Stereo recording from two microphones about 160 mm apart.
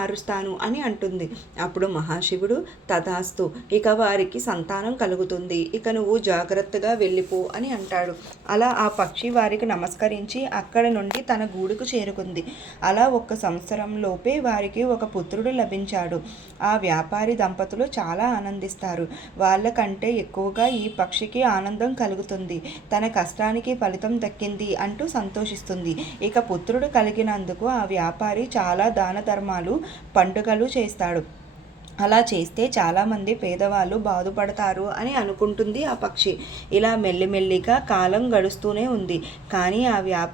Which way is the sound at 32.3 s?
15° right (ahead or behind).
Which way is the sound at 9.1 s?
Centre (ahead or behind).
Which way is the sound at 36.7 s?
15° right (ahead or behind).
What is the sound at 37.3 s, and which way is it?
A woman's voice, centre (ahead or behind).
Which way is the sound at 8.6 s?
10° right (ahead or behind).